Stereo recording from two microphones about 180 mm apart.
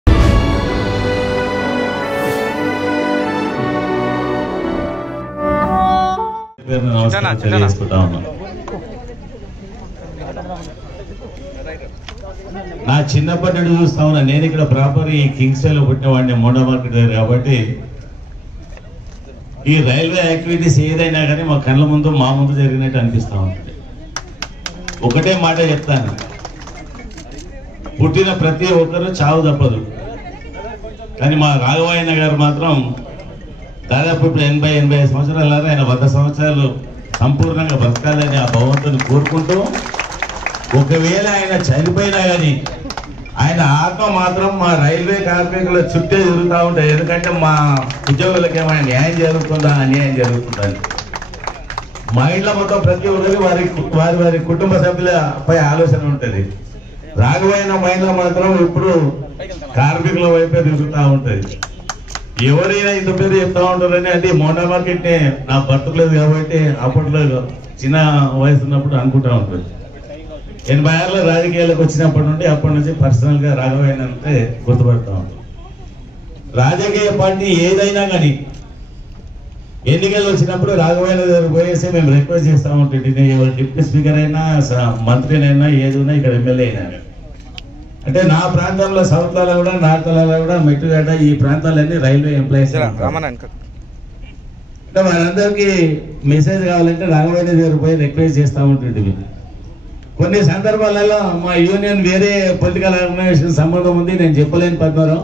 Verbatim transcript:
నా చిన్నప్పటి నుండి చూస్తా ఉన్నా. నేను ఇక్కడ ప్రాపర్ ఈ కింగ్స్టైలో పుట్టిన వాడిని, మోడా మార్కెట్ దగ్గర. కాబట్టి ఈ రైల్వే యాక్టివిటీస్ ఏదైనా కానీ మా కళ్ళ ముందు మా ముందు జరిగినట్టు అనిపిస్తా ఉంటుంది. ఒకటే మాట చెప్తాను, పుట్టిన ప్రతి ఒక్కరు చావు తప్పదు. కానీ మా రాఘవయ్య గారు మాత్రం దాదాపు ఇప్పుడు ఎనభై ఎనభై ఐదు సంవత్సరాలు, ఆయన వంద సంవత్సరాలు సంపూర్ణంగా బతకాలని ఆ భగవంతుని కోరుకుంటూ, ఒకవేళ ఆయన చనిపోయినా కానీ ఆయన ఆత్మ మాత్రం మా రైల్వే కార్మికుల చుట్టే తిరుగుతూ ఉంటాయి. ఎందుకంటే మా ఉద్యోగులకి ఏమైనా న్యాయం జరుగుతుందా, అన్యాయం జరుగుతుందా. మా ఇంట్లో మొత్తం ప్రతి ఒక్కరికి వారి వారి వారి కుటుంబ సభ్యులపై ఆలోచన ఉంటుంది. రాఘవయ్య మహిళ మాత్రం ఇప్పుడు కార్మికుల వైపే తిరుగుతూ ఉంటుంది. ఎవరైనా ఇంత పేరు చెప్తా ఉంటారని, అంటే మోడా మార్కెట్ నా బతుకులేదు కాబట్టి అప్పట్లో చిన్న వయసు ఉన్నప్పుడు అనుకుంటా ఉంటుంది. ఎనభై ఆరులో రాజకీయాలకు వచ్చినప్పటి నుండి అప్పటి నుంచి పర్సనల్ గా రాఘవయ్య అంటే గుర్తుపడతా ఉంటాం. రాజకీయ పార్టీ ఏదైనా కానీ ఎన్నికలు వచ్చినప్పుడు రాఘవయ్య దగ్గర పోయేసి మేము రిక్వెస్ట్ చేస్తూ ఉంటాం. డిప్యూటీ స్పీకర్ అయినా, మంత్రినైనా, ఏదైనా, ఇక్కడ ఎమ్మెల్యే అయినా. అంటే నా ప్రాంతంలో సౌత్లలో కూడా, నార్త్లలో కూడా, మెట్టుగడ్డ ఈ ప్రాంతాలన్నీ రైల్వే ఎంప్లాయీస్. అంటే వారందరికీ మెసేజ్ కావాలంటే రాఘవయ్య దగ్గర పోయి రిక్వెస్ట్ చేస్తూ ఉంటుంది. కొన్ని సందర్భాలలో మా యూనియన్ వేరే పొలిటికల్ ఆర్గనైజేషన్ సంబంధం ఉంది, నేను చెప్పలేని పద్మారావు.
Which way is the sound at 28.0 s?
40° left (ahead or behind).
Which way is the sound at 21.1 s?
40° left (ahead or behind).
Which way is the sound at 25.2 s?
45° left (ahead or behind).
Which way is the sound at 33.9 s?
40° left (ahead or behind).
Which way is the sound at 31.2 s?
45° left (ahead or behind).